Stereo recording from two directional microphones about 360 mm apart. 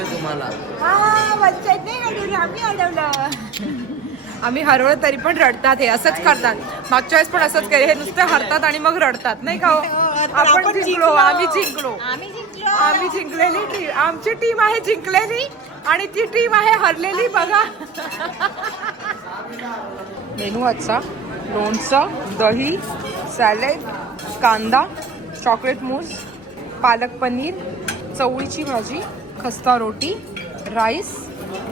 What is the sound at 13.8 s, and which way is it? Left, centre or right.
A woman's voice, centre.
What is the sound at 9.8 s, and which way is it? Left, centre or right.
Speech, left.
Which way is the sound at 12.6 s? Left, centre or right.
Left.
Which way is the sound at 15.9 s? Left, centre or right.
Centre.